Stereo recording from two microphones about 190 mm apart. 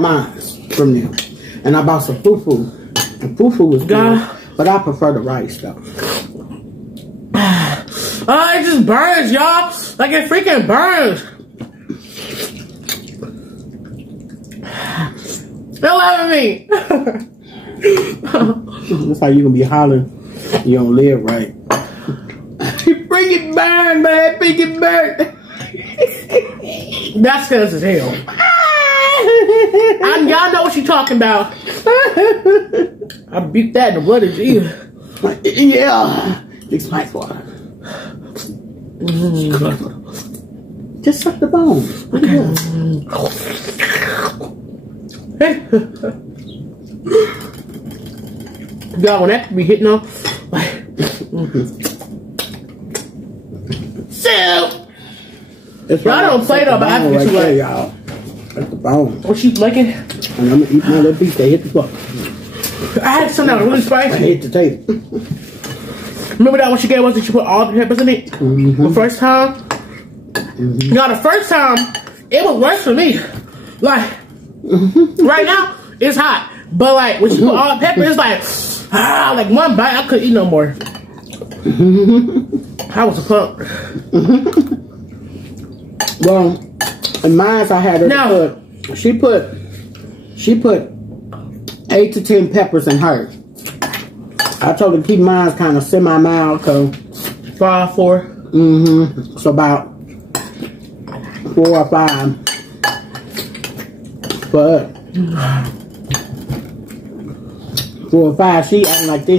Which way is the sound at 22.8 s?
25° left (ahead or behind).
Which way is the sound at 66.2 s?
10° right (ahead or behind).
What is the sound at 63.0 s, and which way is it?
Speech, 10° right (ahead or behind).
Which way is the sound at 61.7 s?
15° left (ahead or behind).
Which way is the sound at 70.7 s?
10° right (ahead or behind).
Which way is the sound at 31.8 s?
15° left (ahead or behind).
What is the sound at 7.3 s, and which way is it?
Speech, 10° right (ahead or behind).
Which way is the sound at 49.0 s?
15° right (ahead or behind).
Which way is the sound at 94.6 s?
20° left (ahead or behind).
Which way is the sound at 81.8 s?
20° left (ahead or behind).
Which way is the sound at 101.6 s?
Centre (ahead or behind).